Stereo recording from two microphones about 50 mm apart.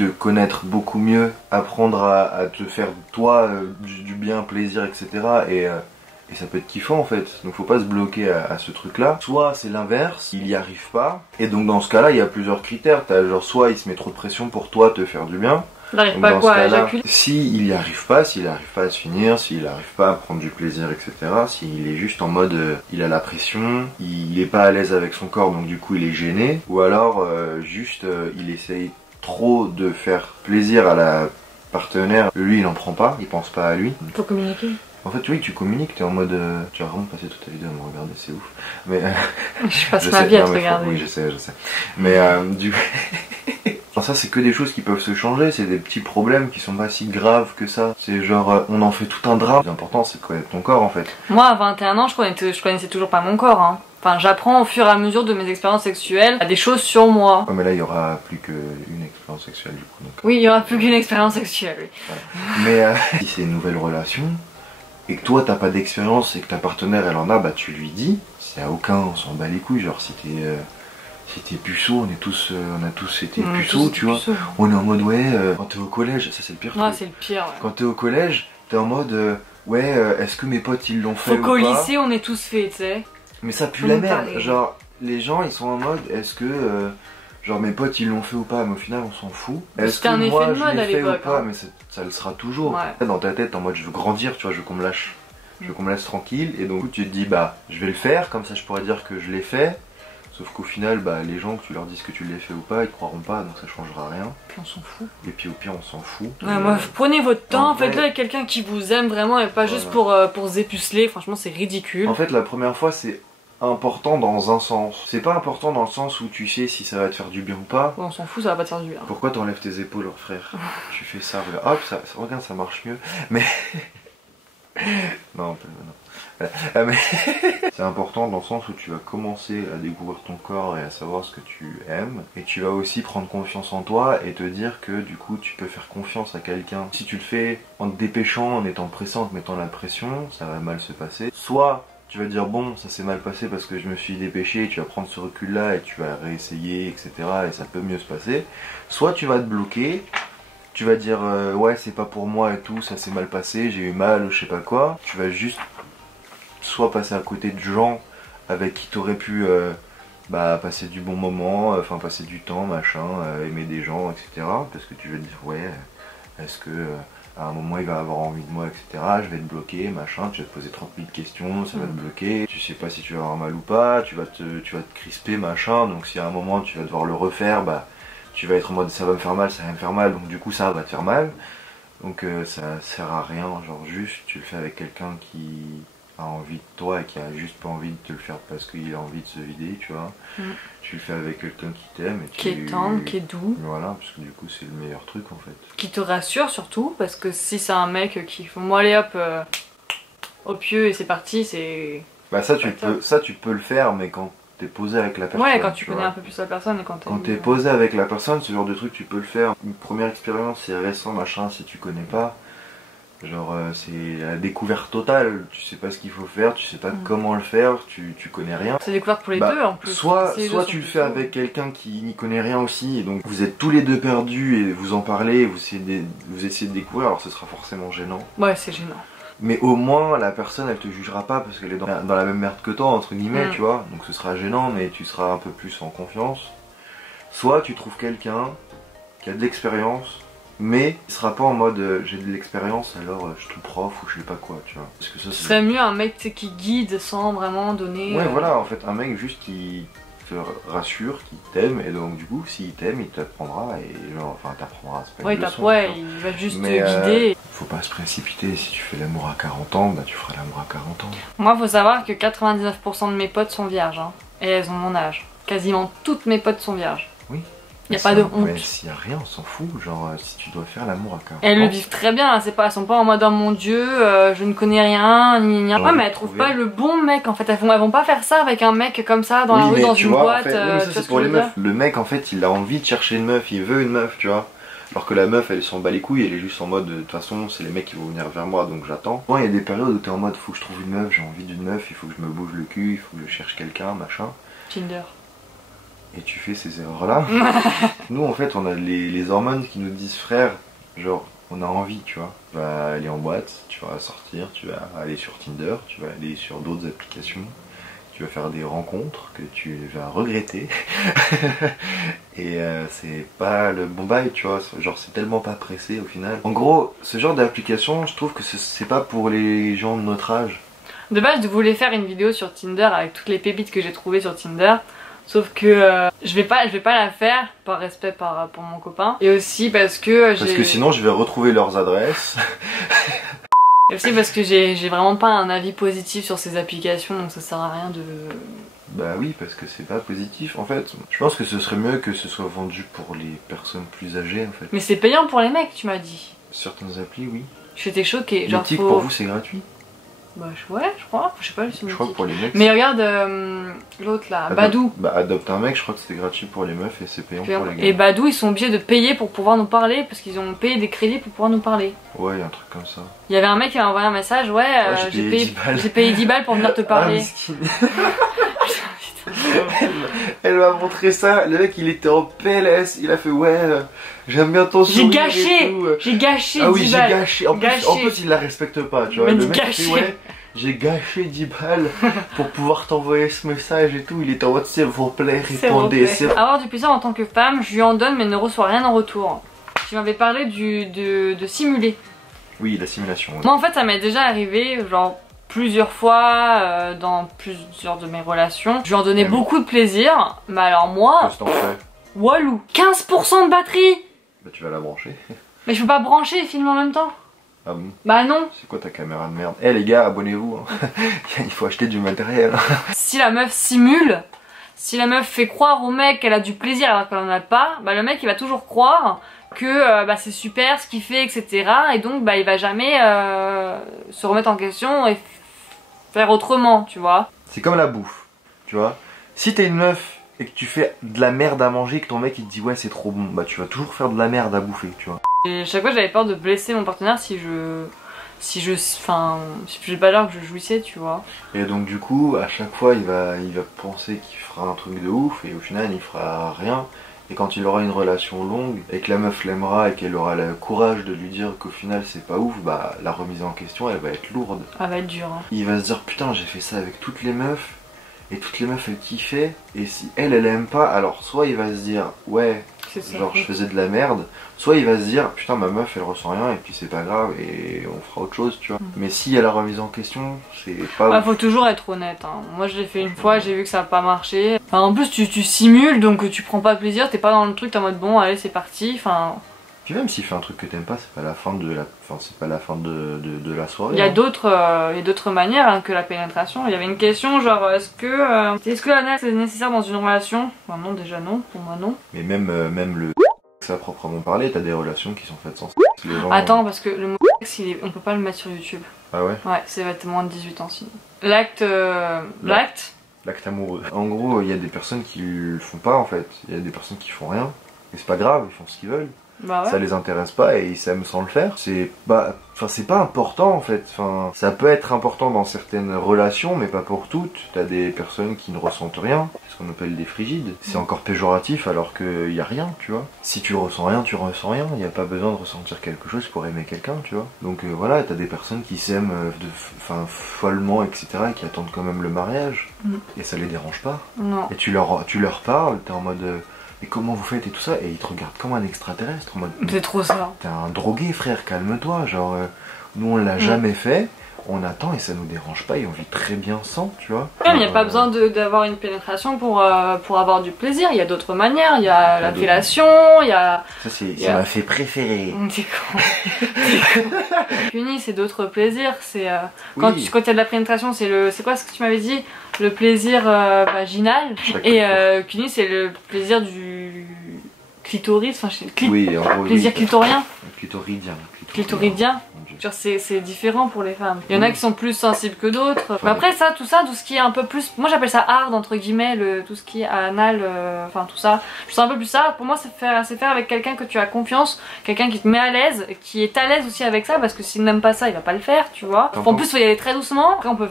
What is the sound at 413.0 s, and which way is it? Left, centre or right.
A woman's voice, centre.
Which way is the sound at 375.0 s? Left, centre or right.
Centre.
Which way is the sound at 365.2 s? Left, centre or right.
Right.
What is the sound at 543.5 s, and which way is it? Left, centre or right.
Speech, right.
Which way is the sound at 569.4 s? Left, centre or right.
Centre.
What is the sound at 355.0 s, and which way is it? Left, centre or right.
Speech, right.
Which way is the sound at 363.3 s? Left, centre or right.
Centre.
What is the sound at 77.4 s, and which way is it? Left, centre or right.
Speech, right.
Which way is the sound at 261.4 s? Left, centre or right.
Centre.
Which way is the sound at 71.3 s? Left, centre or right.
Right.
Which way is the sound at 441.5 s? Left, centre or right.
Right.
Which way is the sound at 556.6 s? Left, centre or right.
Right.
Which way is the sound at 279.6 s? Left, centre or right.
Right.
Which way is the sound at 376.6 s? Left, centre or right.
Right.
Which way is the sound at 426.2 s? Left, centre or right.
Centre.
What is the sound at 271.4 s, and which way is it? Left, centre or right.
Speech, centre.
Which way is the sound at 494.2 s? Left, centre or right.
Right.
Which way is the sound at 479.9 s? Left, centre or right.
Right.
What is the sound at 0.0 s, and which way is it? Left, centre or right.
Speech, right.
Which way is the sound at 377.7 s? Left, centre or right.
Centre.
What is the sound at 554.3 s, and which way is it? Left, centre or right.
Speech, right.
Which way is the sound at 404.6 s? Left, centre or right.
Right.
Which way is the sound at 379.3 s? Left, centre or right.
Centre.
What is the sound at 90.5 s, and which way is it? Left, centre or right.
Speech, right.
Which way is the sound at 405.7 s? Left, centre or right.
Centre.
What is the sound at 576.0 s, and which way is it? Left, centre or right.
Speech, centre.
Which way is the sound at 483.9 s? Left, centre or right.
Centre.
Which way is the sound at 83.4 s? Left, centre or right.
Right.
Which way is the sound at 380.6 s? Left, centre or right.
Right.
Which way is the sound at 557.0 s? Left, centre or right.
Right.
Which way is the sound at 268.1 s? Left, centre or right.
Centre.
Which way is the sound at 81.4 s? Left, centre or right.
Centre.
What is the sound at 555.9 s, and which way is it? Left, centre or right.
Speech, right.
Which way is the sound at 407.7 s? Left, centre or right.
Right.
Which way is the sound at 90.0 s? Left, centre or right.
Centre.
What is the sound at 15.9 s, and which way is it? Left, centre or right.
Speech, centre.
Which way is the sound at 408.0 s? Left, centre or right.
Right.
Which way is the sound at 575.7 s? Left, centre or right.
Right.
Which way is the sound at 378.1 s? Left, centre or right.
Right.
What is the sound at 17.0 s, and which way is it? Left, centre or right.
Speech, right.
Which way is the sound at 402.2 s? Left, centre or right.
Centre.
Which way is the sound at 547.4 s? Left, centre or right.
Centre.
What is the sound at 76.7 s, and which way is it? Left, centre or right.
Speech, centre.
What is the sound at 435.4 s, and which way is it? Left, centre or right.
Speech, centre.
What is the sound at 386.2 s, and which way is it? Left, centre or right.
Speech, centre.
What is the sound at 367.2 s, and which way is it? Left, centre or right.
Speech, right.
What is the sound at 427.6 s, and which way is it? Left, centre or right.
Speech, right.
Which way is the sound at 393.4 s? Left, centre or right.
Centre.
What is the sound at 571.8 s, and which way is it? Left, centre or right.
Speech, centre.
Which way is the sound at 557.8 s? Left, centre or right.
Centre.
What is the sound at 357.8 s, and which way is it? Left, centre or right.
Speech, centre.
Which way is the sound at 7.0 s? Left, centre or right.
Right.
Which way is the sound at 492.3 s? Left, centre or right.
Right.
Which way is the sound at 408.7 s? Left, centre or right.
Right.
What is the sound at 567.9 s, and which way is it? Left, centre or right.
Speech, centre.